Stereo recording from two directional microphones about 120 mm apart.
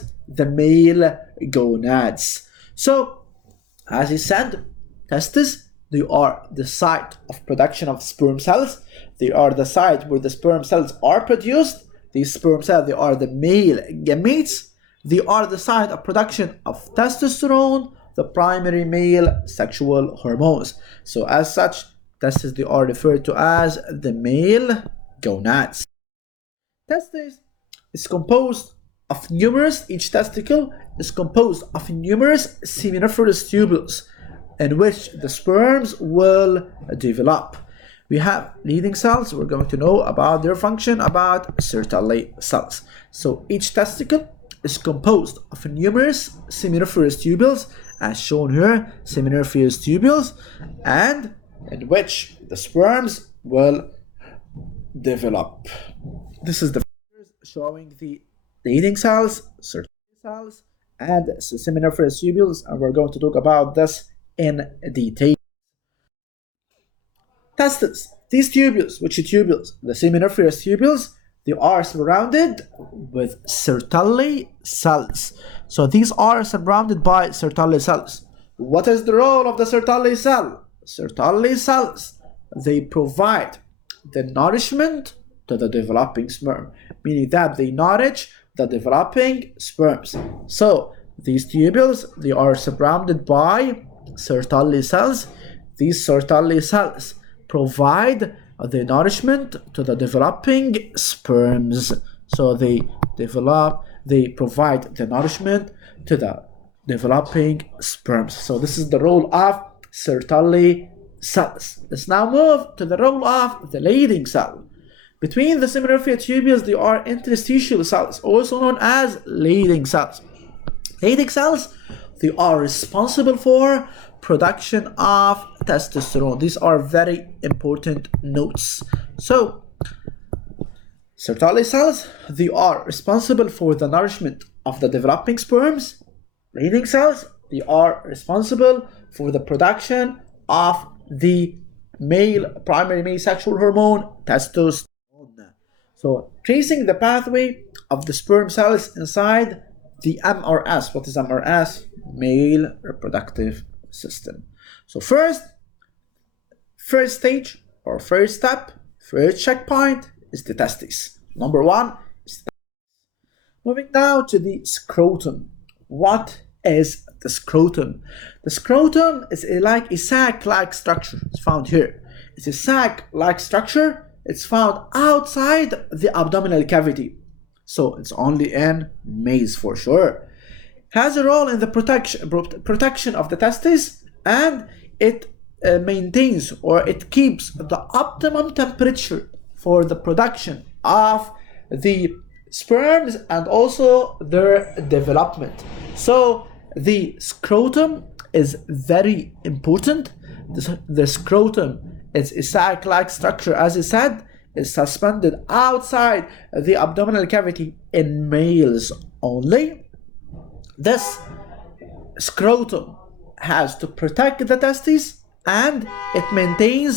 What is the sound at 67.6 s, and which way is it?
Speech, 35° left (ahead or behind).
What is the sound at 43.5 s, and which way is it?
Speech, 35° left (ahead or behind).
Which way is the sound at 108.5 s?
35° left (ahead or behind).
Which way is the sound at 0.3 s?
35° left (ahead or behind).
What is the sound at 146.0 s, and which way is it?
Speech, 35° left (ahead or behind).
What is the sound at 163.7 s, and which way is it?
Speech, 35° left (ahead or behind).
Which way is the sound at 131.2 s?
35° left (ahead or behind).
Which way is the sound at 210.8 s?
35° left (ahead or behind).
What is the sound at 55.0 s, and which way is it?
Speech, 35° left (ahead or behind).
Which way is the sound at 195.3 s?
40° left (ahead or behind).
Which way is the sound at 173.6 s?
35° left (ahead or behind).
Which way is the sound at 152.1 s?
35° left (ahead or behind).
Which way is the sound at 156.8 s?
35° left (ahead or behind).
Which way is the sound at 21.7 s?
30° left (ahead or behind).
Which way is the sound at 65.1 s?
35° left (ahead or behind).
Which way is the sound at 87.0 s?
35° left (ahead or behind).